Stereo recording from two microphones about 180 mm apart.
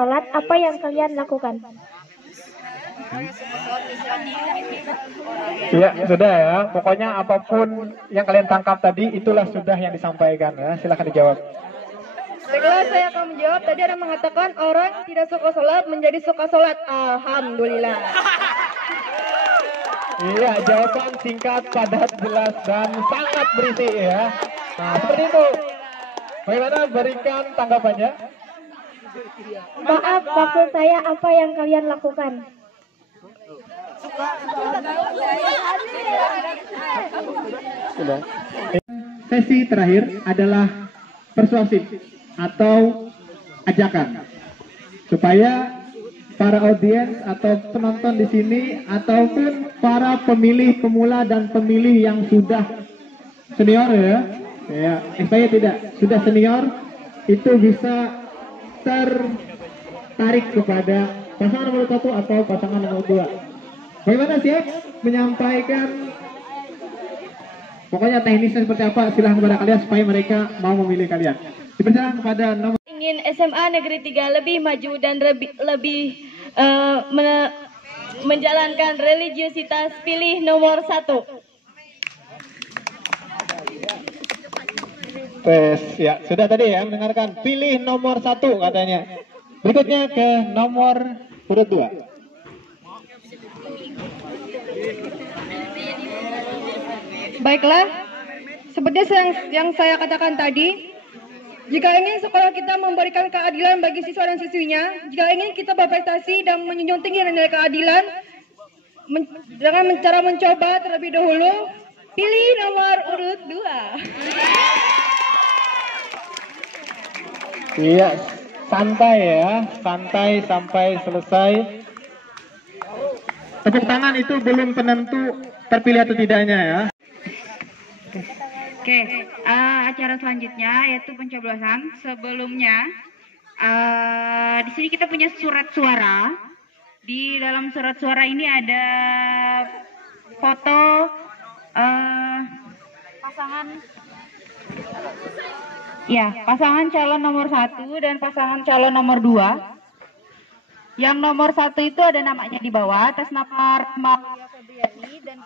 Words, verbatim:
sholat, apa yang kalian lakukan? Ya, sudah ya. Pokoknya apapun yang kalian tangkap tadi, itulah sudah yang disampaikan ya. Silahkan dijawab. Baiklah, saya akan menjawab. Tadi ada mengatakan orang tidak suka sholat menjadi suka sholat. Alhamdulillah. Iya, jawaban singkat, padat, jelas, dan sangat berisi ya. Nah, seperti itu. Bagaimana berikan tanggapannya? Maaf, maksud saya apa yang kalian lakukan? Sudah. Sesi terakhir adalah persuasif atau ajakan supaya para audiens atau penonton di sini ataupun para pemilih pemula dan pemilih yang sudah senior ya, ya, saya tidak sudah senior itu bisa tertarik kepada pasangan nomor satu atau pasangan nomor dua. Bagaimana sih menyampaikan pokoknya teknisnya seperti apa, silahkan kepada kalian supaya mereka mau memilih kalian. Dipersilakan kepada nomor ingin S M A Negeri tiga lebih maju dan lebih, lebih uh, me, menjalankan religiusitas, pilih nomor satu. Tes ya, sudah tadi ya mendengarkan, pilih nomor satu katanya. Berikutnya ke nomor urut dua. Baiklah, seperti yang, yang saya katakan tadi, jika ingin sekolah kita memberikan keadilan bagi siswa dan siswinya, jika ingin kita berprestasi dan menjunjung tinggi nilai keadilan, men, dengan cara mencoba terlebih dahulu, pilih nomor urut dua. Iya, santai ya, santai sampai selesai. Tepuk tangan itu belum penentu terpilih atau tidaknya ya. Oke, uh, acara selanjutnya yaitu pencoblosan. Sebelumnya, uh, di sini kita punya surat suara. Di dalam surat suara ini ada foto uh, pasangan, ya, pasangan calon nomor satu dan pasangan calon nomor dua. Yang nomor satu itu ada namanya di bawah atas nama Rahma dan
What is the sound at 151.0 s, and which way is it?
A woman's voice, 30° left (ahead or behind).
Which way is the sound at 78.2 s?
30° right (ahead or behind).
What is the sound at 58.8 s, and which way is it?
A man's voice, 45° left (ahead or behind).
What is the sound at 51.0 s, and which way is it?
A man's voice, 10° left (ahead or behind).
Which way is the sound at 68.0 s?
40° left (ahead or behind).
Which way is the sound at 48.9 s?
20° left (ahead or behind).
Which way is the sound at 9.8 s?
50° right (ahead or behind).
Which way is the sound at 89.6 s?
25° right (ahead or behind).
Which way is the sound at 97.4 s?
55° right (ahead or behind).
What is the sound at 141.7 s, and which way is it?
Music, 40° left (ahead or behind).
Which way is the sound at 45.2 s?
10° left (ahead or behind).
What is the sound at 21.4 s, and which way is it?
Speech, 15° right (ahead or behind).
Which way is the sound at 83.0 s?
80° right.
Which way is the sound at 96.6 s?
85° right.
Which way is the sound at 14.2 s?
45° right (ahead or behind).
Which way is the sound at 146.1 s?
40° left (ahead or behind).